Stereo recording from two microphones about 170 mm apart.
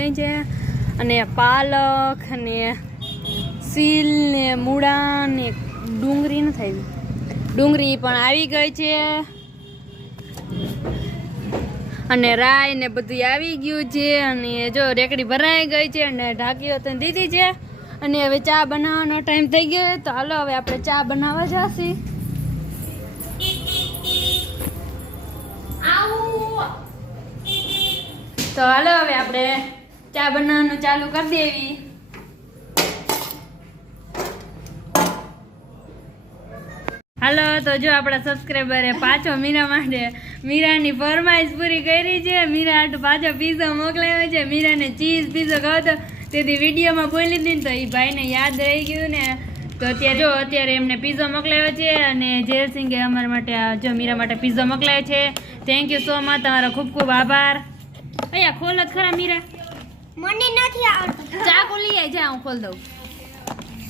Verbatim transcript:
છે અને પાલક ને સીલ ને મૂળા ને ડુંગળી નથી આવી, ડુંગળી પણ આવી ગઈ છે અને રાય ને બધું આવી ગયું છે અને જો રેકડી ભરાઈ ગઈ છે અને ઢાંકીઓ તો દીધી છે અને હવે ચા બનાવવાનો ટાઈમ થઈ ગયો તો હાલો હવે આપણે ચા બનાવવા જશી. તો હાલો હવે આપણે ચા બનાવવાનું ચાલુ કરી દેવી. હાલો તો જો આપણા સબસ્ક્રાઈબરે પાછો મીરા માટે મીરાની ફરમાઈશ પૂરી કરી છે. મીરા આટલું પાછો પીઝા મોકલાવ્યો છે. મીરાને ચીઝ પીઝો ખાવ તો તેથી વિડીયોમાં બોલી હતી ને તો એ ભાઈને યાદ રહી ગયું ને તો અત્યારે જો અત્યારે એમને પીઝો મોકલાવ્યો છે અને જેલસિંગે અમારા માટે જો મીરા માટે પીઝો મોકલાવ્યો છે. થેન્ક યુ સો મચ, તમારો ખૂબ ખૂબ આભાર. અહીંયા ખોલ જ ખરા મીરા, મને નથી આવડતું. ચા ખોલી જાય, જા હું ખોલ દઉં.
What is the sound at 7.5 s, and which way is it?
Speech, 30° left (ahead or behind).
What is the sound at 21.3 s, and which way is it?
Music, 20° left (ahead or behind).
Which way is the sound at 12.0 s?
5° right (ahead or behind).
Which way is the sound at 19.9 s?
5° left (ahead or behind).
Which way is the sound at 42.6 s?
15° left (ahead or behind).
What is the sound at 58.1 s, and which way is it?
A woman's voice, 30° left (ahead or behind).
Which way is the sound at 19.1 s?
50° left (ahead or behind).